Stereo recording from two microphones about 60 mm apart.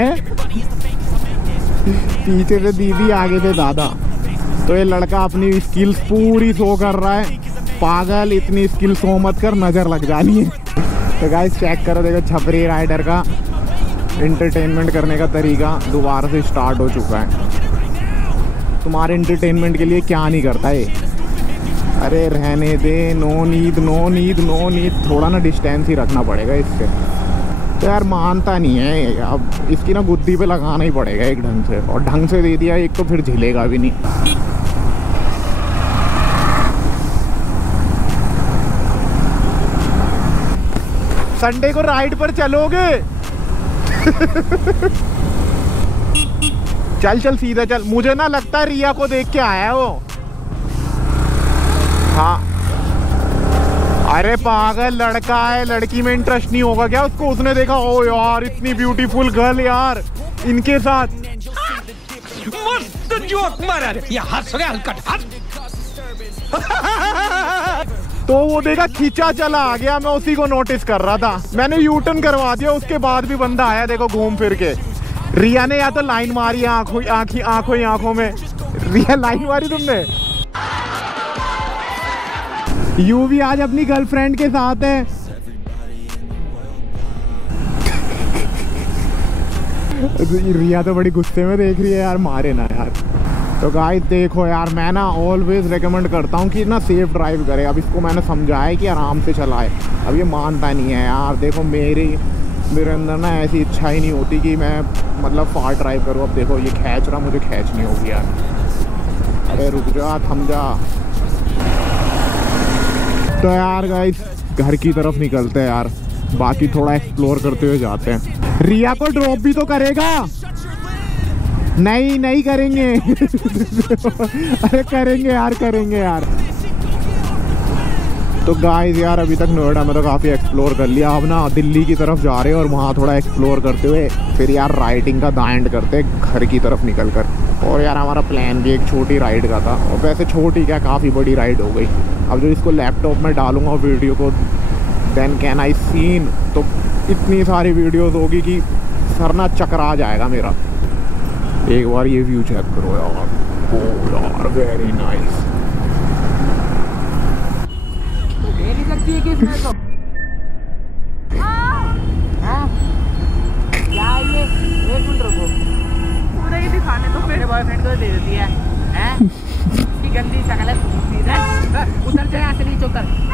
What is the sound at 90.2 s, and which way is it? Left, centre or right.
Speech, centre.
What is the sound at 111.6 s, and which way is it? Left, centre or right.
Vehicle, right.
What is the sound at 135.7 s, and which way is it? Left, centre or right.
Speech, centre.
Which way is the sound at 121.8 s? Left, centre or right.
Centre.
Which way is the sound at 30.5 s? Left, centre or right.
Centre.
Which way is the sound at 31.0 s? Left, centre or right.
Centre.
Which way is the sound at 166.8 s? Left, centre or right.
Right.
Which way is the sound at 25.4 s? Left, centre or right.
Centre.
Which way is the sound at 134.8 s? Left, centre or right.
Centre.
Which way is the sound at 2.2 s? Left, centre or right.
Centre.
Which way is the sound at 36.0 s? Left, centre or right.
Right.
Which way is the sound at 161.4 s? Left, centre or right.
Right.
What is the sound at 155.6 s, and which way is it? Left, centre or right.
Vehicle, right.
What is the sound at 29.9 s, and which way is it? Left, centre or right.
Speech, centre.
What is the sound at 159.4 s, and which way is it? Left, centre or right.
Speech, centre.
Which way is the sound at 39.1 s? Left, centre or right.
Right.